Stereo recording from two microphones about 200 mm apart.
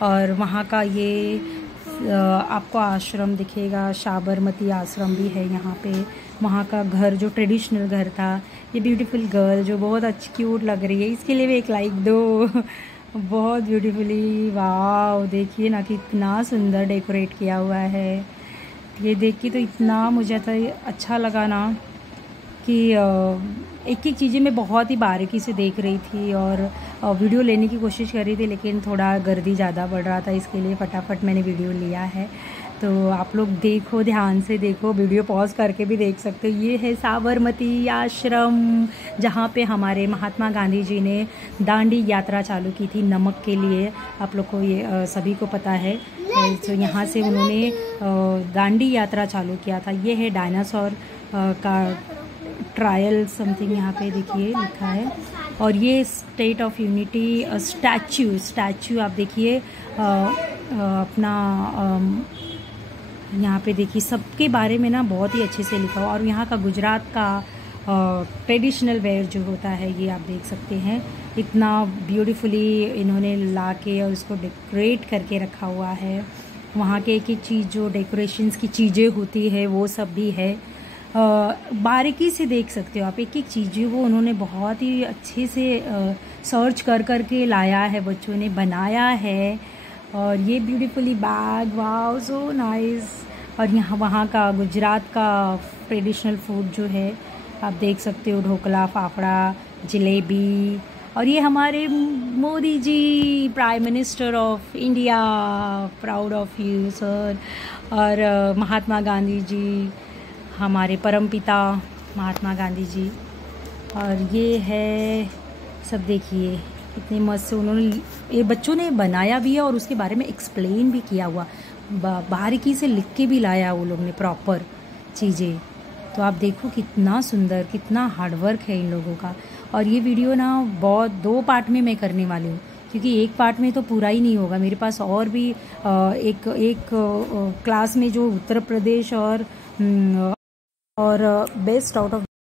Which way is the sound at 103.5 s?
Centre (ahead or behind).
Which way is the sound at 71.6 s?
10° right (ahead or behind).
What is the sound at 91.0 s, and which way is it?
Speech, 15° right (ahead or behind).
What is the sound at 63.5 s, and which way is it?
A woman's voice, centre (ahead or behind).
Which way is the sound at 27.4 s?
15° right (ahead or behind).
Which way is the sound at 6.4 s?
Centre (ahead or behind).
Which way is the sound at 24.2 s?
10° right (ahead or behind).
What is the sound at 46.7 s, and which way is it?
Speech, centre (ahead or behind).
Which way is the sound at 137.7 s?
10° left (ahead or behind).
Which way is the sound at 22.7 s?
50° right (ahead or behind).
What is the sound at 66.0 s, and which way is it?
A woman's voice, 15° right (ahead or behind).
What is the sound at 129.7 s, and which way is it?
A woman's voice, centre (ahead or behind).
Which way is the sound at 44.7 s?
Centre (ahead or behind).